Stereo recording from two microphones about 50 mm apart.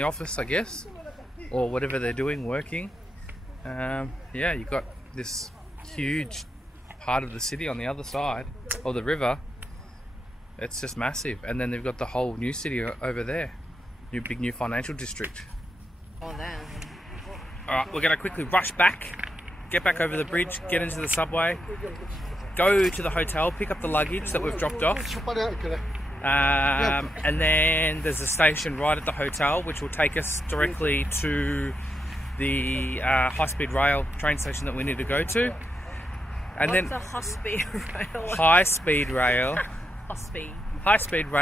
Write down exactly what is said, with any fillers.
office, I guess, or whatever they're doing, working. Um, yeah, you've got this huge part of the city on the other side of the river. It's just massive. And then they've got the whole new city over there, new big new financial district. Oh, that. Alright, we're going to quickly rush back, get back over the bridge, get into the subway, go to the hotel, pick up the luggage that we've dropped off. Um, and then there's a station right at the hotel which will take us directly to the uh, high-speed rail train station that we need to go to. And What's then a high-speed rail? High-speed rail. High-speed. High-speed rail.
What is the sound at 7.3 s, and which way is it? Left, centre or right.
Speech, centre.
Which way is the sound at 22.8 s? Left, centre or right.
Left.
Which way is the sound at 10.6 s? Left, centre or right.
Centre.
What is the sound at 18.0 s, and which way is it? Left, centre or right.
Speech, left.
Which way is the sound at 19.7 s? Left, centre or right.
Left.